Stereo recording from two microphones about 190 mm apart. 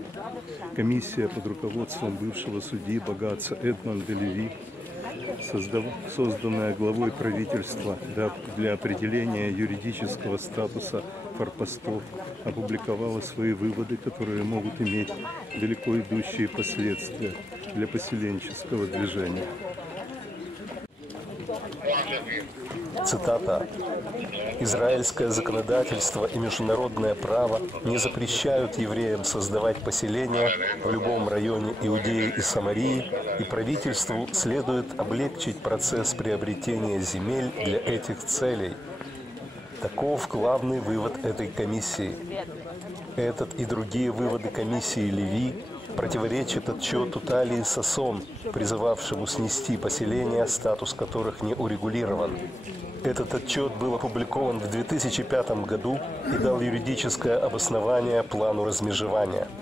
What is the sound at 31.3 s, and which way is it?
Speech, centre (ahead or behind).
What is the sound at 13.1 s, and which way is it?
Speech, 15° right (ahead or behind).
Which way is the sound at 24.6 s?
Centre (ahead or behind).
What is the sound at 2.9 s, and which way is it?
Speech, 10° right (ahead or behind).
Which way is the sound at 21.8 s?
45° right (ahead or behind).